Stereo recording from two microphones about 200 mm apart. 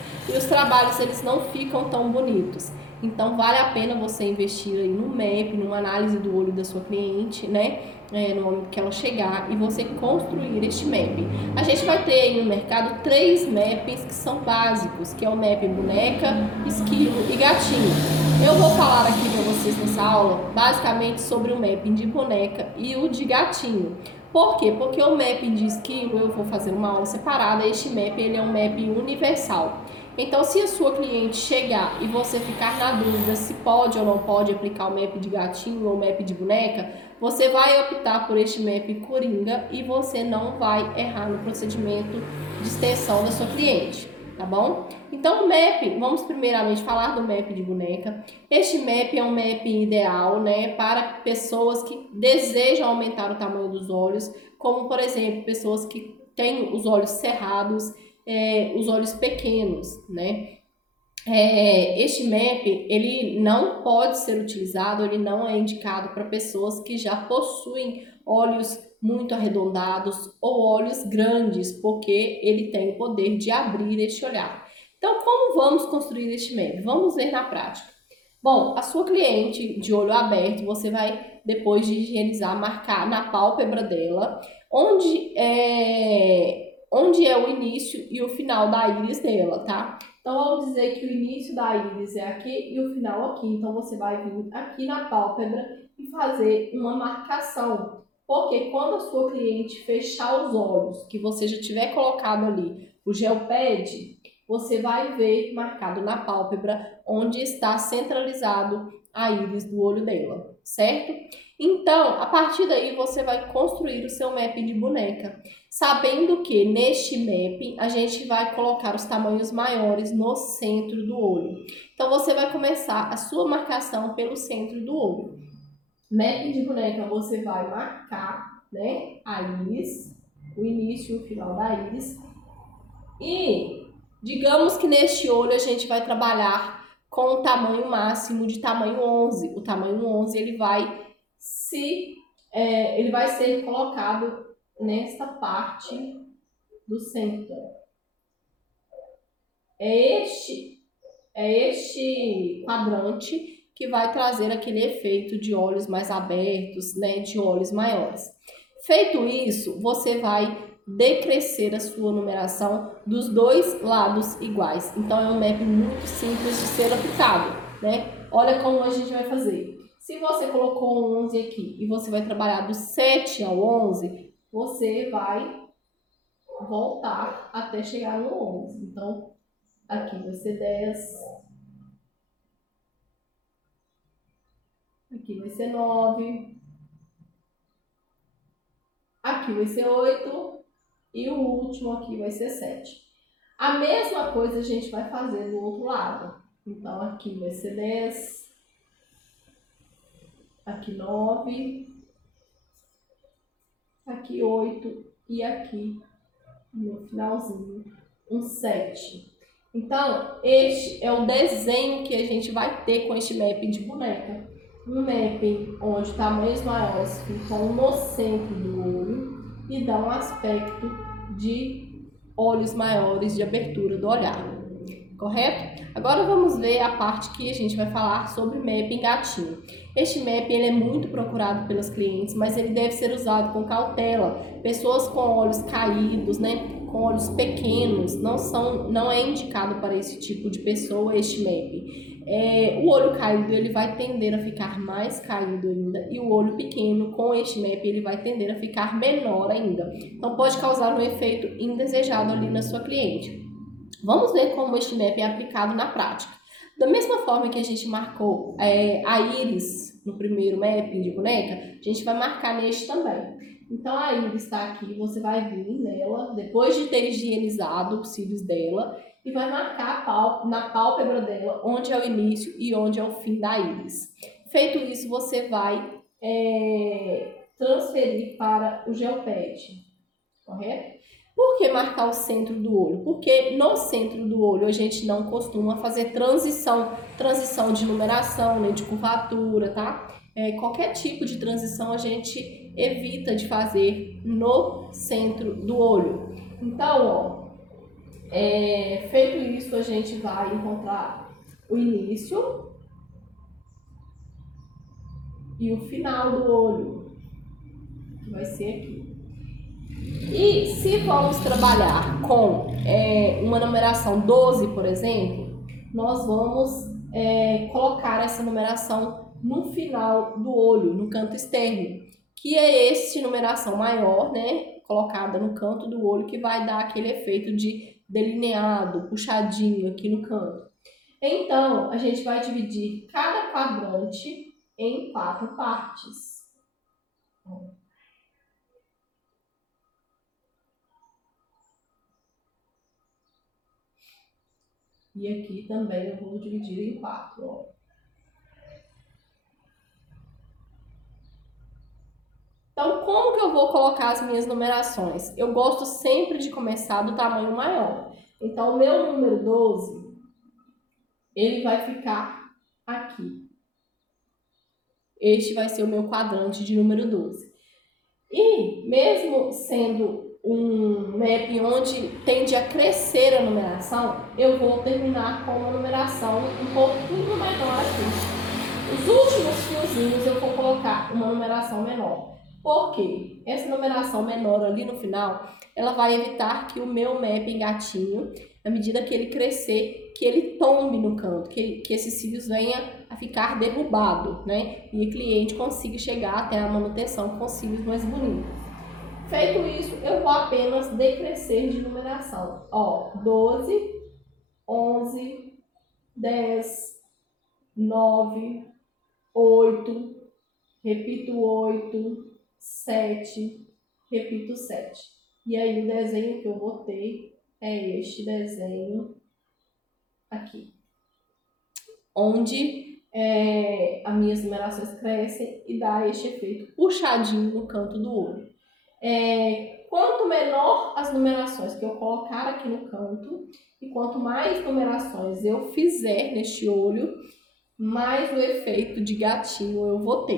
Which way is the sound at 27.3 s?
20° right (ahead or behind).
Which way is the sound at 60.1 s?
20° right (ahead or behind).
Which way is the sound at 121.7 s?
20° right (ahead or behind).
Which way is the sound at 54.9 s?
20° right (ahead or behind).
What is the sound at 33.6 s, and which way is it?
A woman's voice, 20° right (ahead or behind).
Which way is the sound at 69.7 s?
20° right (ahead or behind).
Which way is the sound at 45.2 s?
20° right (ahead or behind).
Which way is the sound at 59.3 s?
60° right (ahead or behind).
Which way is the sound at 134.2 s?
20° right (ahead or behind).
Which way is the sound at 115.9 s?
20° right (ahead or behind).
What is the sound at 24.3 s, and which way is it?
A woman's voice, 20° right (ahead or behind).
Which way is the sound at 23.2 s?
20° right (ahead or behind).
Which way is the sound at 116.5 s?
20° right (ahead or behind).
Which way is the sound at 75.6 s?
20° right (ahead or behind).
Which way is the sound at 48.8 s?
20° right (ahead or behind).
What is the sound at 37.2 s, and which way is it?
A woman's voice, 20° right (ahead or behind).